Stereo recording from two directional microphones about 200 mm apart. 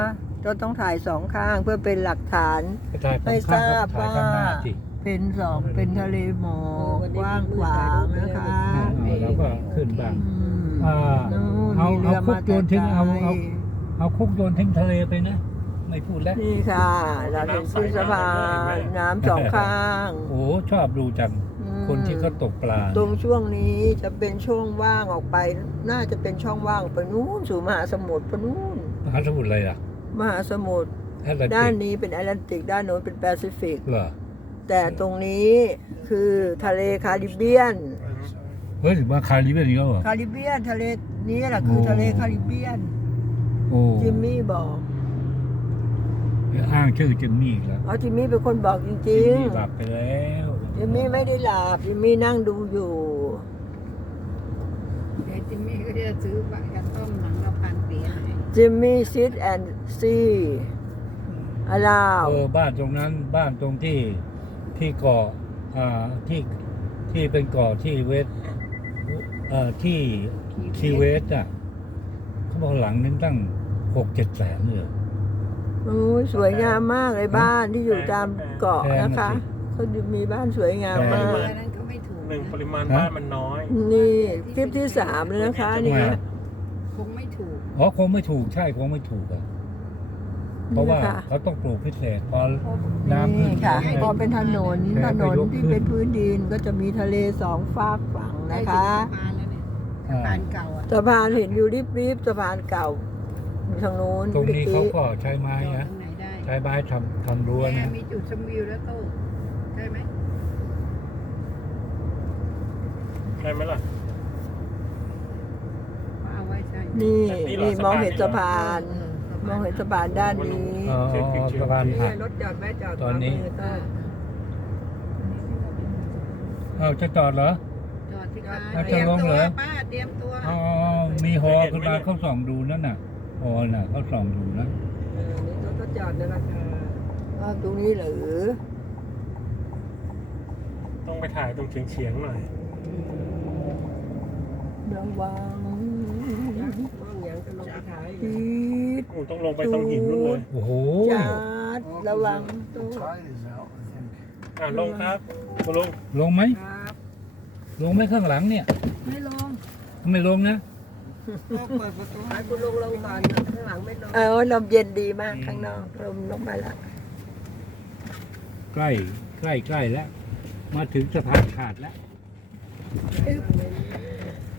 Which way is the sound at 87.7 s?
50° left (ahead or behind).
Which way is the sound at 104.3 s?
40° left (ahead or behind).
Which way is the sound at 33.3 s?
20° left (ahead or behind).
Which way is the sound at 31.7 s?
60° left (ahead or behind).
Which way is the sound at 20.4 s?
50° left (ahead or behind).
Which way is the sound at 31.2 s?
50° left (ahead or behind).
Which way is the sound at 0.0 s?
10° left (ahead or behind).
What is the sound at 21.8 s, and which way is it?
A man's voice, 50° left (ahead or behind).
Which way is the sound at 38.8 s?
60° left (ahead or behind).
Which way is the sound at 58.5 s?
20° left (ahead or behind).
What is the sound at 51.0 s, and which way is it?
Speech, 15° left (ahead or behind).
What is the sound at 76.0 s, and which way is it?
Speech, 20° left (ahead or behind).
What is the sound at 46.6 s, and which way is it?
A man's voice, 50° left (ahead or behind).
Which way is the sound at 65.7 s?
50° left (ahead or behind).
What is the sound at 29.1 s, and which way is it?
Speech, 45° left (ahead or behind).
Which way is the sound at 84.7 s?
25° left (ahead or behind).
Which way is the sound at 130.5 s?
30° left (ahead or behind).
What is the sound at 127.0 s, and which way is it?
Speech, 35° left (ahead or behind).